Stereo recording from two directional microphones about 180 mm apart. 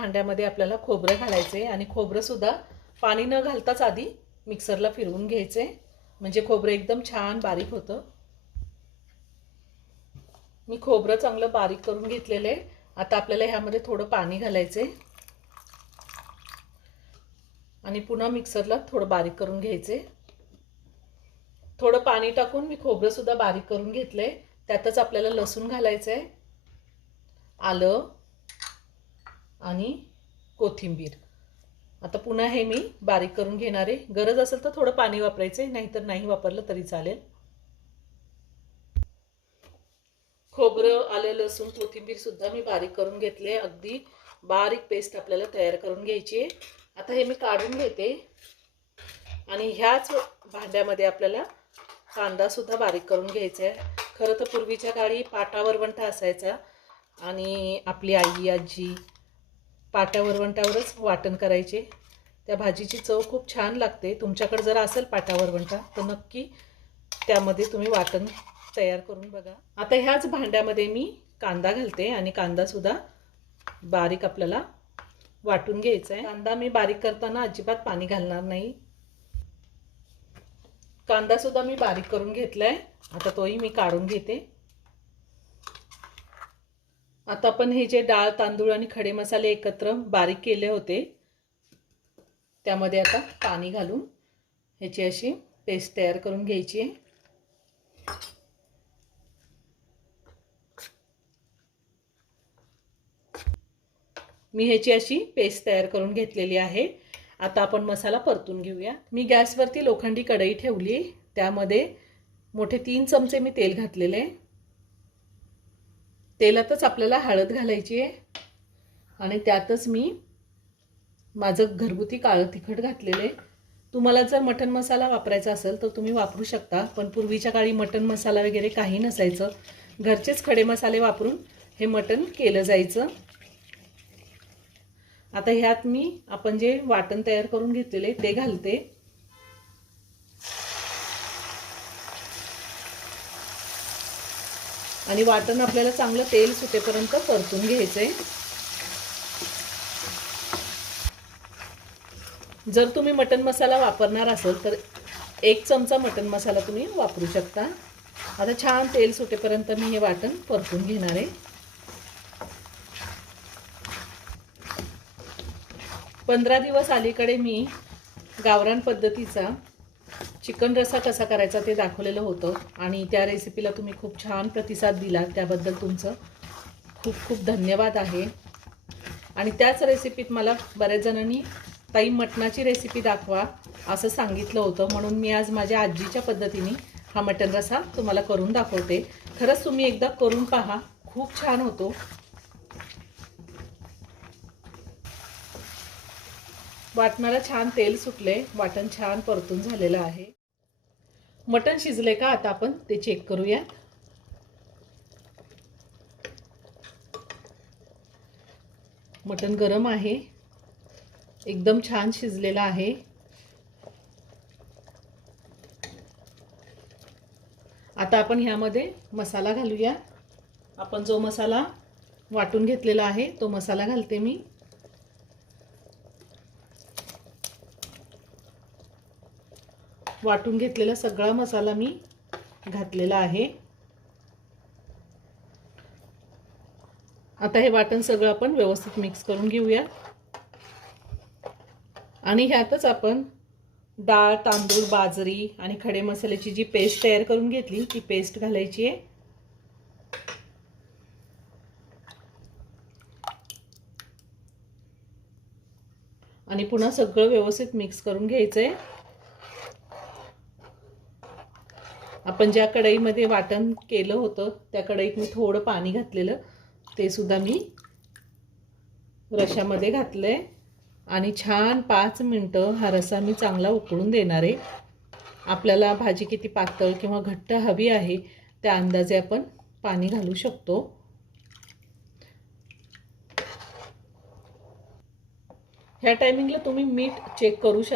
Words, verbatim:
भांड्यामध्ये आपल्याला खोबरं घालायचे आणि खोबरं सुद्धा पाणी न घालताच आधी मिक्सरला फिरवून घ्यायचे, म्हणजे खोबरं एकदम छान बारीक होतं. मी खोबरं चांगलं बारीक करून घेतलेलं आहे. आता आपल्याला ह्यामध्ये थोडं पाणी घालायचे आणि पुन्हा मिक्सरला थोडं बारीक करून घ्यायचे. थोडं पाणी टाकून मी खोबरं सुद्धा बारीक करून घेतलंय. त्यातच आपल्याला लसूण घालायचं आहे, आलं आणि कोथिंबीर. आता पुन्हा हे मी बारीक करून घेणार आहे. गरज असेल तर थोडं पाणी वापरायचे, नाहीतर नाही वापरलं तरी चालेल. खोबरं, आलं, लसूण, कोथिंबीर सुद्धा मी बारीक करून घेतले. अगदी बारीक पेस्ट आपल्याला तयार करून घ्यायची आहे. आता हे मी काढून घेते आणि ह्याच भांड्यामध्ये आपल्याला कांदा सुद्धा बारीक करून घ्यायचा आहे. खरं तर पूर्वीच्या काळी पाटा वरवंटा असायचा आणि आपली आई आजी पाटा वरवंटावरच वाटण करायचे. त्या भाजीची चव खूप छान लागते. तुमच्याकडे जर असेल पाटा वरवंटा तर नक्की त्यामध्ये तुम्ही वाटण तयार करून बघा. आता ह्याच भांड्यामध्ये मी कांदा घालते आणि कांदा सुद्धा बारीक आपल्याला वाटून घ्यायचा आहे. कांदा मी बारीक करताना अजिबात पाणी घालणार नाही. कांदा सुद्धा मी बारीक करून घेतलाय. आता तोही मी काढून घेते. आता आपण हे जे डाळ, तांदूळ आणि खडे मसाले एकत्र बारीक केले होते त्यामध्ये आता पाणी घालून ह्याची अशी पेस्ट तयार करून घ्यायची आहे. मी ह्याची अशी पेस्ट तयार करून घेतलेली आहे. आता आपण मसाला परतून घेऊया. मी गॅसवरती लोखंडी कढई ठेवली. त्यामध्ये मोठे तीन चमचे मी तेल घातलेले. तेलातच आपल्याला हळद घालायची आहे आणि त्यातच मी माझं घरगुती काळं तिखट घातलेलं आहे. तुम्हाला जर मटण मसाला वापरायचा असेल तर तुम्ही वापरू शकता, पण पूर्वीच्या काळी मटण मसाला वगैरे काही नसायचं. घरचेच खडे मसाले वापरून हे मटण केलं जायचं. आता ह्यात मी आपण जे वाटण तयार करून घेतलेले ते घालते. आणि वाटण आपल्याला चांगलं तेल सुटेपर्यंत परतून घ्यायचंय. जर तुम्ही मटण मसाला वापरणार असाल तर एक चमचा मटण मसाला तुम्ही वापरू शकता. आता छान तेल सुटेपर्यंत मी हे वाटण परतून घेणार आहे. पंधरा दिवस अलीकडे मी गावरान पद्धतीचा चिकन रस्सा कसा करायचा ते दाखवलेलं होतं आणि त्या रेसिपीला तुम्ही खूप छान प्रतिसाद दिला. त्याबद्दल तुमचं खूप खूप धन्यवाद आहे. आणि त्याच रेसिपीत मला बऱ्याच जणांनी ताई मटणाची रेसिपी दाखवा असं सांगितलं होतं, म्हणून मी आज माझ्या आजीच्या पद्धतीने हा मटण रस्सा तुम्हाला करून दाखवते. खरंच तुम्ही एकदा करून पहा, खूप छान होतो. वाटणाला छान तेल सुटले, वाटण छान परतून झालेलं आहे. मटण शिजले का आता आपण ते चेक करूया. मटण गरम आहे, एकदम छान शिजलेलं आहे. आता आपण ह्यामध्ये मसाला घालूया. आपण जो मसाला वाटून घेतलेला आहे तो मसाला घालते मी. वाटून घेतलेला सगळा मसाला मी घातलेला आहे. आता हे वाटण सगळं आपण व्यवस्थित मिक्स करून घेऊया. आणि ह्यातच आपण डाळ, तांदूळ, बाजरी आणि खडे मसाल्याची जी पेस्ट तयार करून घेतली ती पेस्ट घालायची आहे. आणि पुन्हा सगळं व्यवस्थित मिक्स करून घ्यायचंय. आपण ज्या कढईमध्ये वाटण केलं होतं त्या कढईत मी थोडं पाणी घातलेलं ते सुद्धा मी रश्यामध्ये घातलंय आणि छान पाच मिनिटं हा रस्सा मी चांगला उकळून देणार आहे. आपल्याला भाजी किती पातळ किंवा घट्ट हवी आहे त्या अंदाजे आपण पाणी घालू शकतो. ह्या टायमिंगला तुम्ही मीठ चेक करू शकता.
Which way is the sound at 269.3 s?
40° right (ahead or behind).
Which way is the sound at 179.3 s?
45° right (ahead or behind).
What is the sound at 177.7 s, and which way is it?
Speech, 45° right (ahead or behind).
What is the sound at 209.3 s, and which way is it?
Speech, 45° right (ahead or behind).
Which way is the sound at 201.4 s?
50° right (ahead or behind).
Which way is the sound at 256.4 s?
40° right (ahead or behind).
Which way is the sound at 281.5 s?
10° left (ahead or behind).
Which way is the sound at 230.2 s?
50° right (ahead or behind).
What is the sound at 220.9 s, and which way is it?
Speech, 35° right (ahead or behind).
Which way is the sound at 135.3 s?
50° right (ahead or behind).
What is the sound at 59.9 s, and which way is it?
A woman's voice, 40° right (ahead or behind).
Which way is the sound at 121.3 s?
55° right (ahead or behind).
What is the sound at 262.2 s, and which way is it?
Speech, 45° right (ahead or behind).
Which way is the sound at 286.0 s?
45° right (ahead or behind).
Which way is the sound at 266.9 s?
10° left (ahead or behind).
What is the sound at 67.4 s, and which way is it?
A woman's voice, 35° right (ahead or behind).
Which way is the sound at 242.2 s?
45° right (ahead or behind).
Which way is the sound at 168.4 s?
50° right (ahead or behind).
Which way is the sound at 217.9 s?
50° right (ahead or behind).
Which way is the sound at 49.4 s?
40° right (ahead or behind).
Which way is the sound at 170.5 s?
45° right (ahead or behind).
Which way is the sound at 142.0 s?
Centre (ahead or behind).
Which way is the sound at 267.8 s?
15° left (ahead or behind).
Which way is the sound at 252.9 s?
10° left (ahead or behind).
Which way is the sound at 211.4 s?
45° right (ahead or behind).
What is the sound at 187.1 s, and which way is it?
Speech, 50° right (ahead or behind).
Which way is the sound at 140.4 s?
Centre (ahead or behind).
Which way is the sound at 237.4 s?
45° right (ahead or behind).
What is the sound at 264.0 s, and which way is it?
A woman's voice, 45° right (ahead or behind).